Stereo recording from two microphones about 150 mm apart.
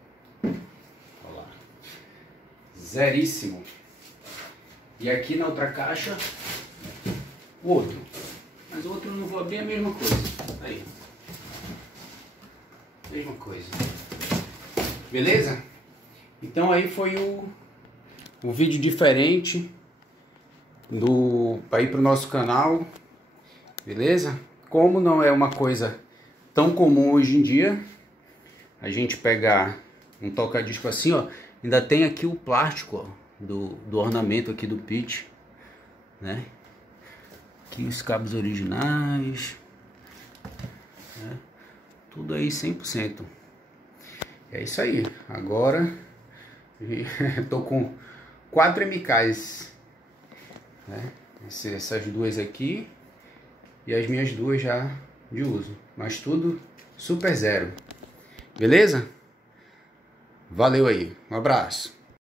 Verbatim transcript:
Olha lá. Zeríssimo. E aqui na outra caixa, o outro. Mas o outro eu não vou abrir, a mesma coisa. Aí. Mesma coisa. Beleza? Então aí foi o, o vídeo diferente do, aí pro nosso canal. Beleza? Como não é uma coisa tão comum hoje em dia, a gente pegar um toca-disco assim, ó. Ainda tem aqui o plástico, ó, do, do ornamento aqui do pitch, né? Aqui os cabos originais, né? Tudo aí cem por cento. É isso aí. Agora tô com quatro M Ks, né? Esse, essas duas aqui e as minhas duas já de uso, mas tudo super zero. Beleza? Valeu aí. Um abraço.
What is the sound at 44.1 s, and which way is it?
Speech, 20° left (ahead or behind).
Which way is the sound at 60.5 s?
Centre (ahead or behind).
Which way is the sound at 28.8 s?
20° left (ahead or behind).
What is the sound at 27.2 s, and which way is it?
Speech, 20° left (ahead or behind).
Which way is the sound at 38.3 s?
15° left (ahead or behind).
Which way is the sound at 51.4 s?
20° left (ahead or behind).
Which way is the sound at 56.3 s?
15° left (ahead or behind).